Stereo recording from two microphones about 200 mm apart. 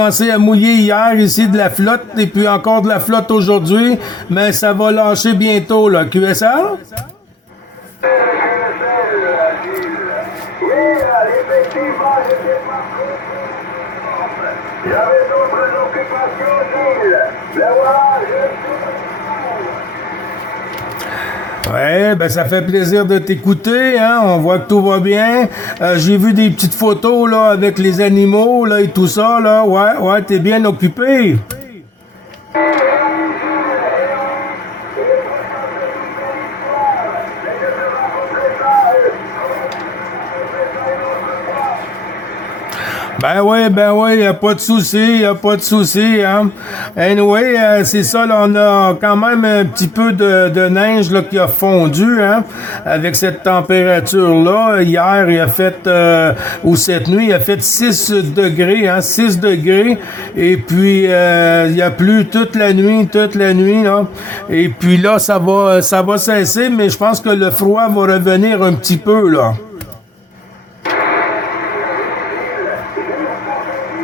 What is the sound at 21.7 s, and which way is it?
Speech, 10° left (ahead or behind).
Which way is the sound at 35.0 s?
50° left (ahead or behind).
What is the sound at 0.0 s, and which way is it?
Speech, 20° left (ahead or behind).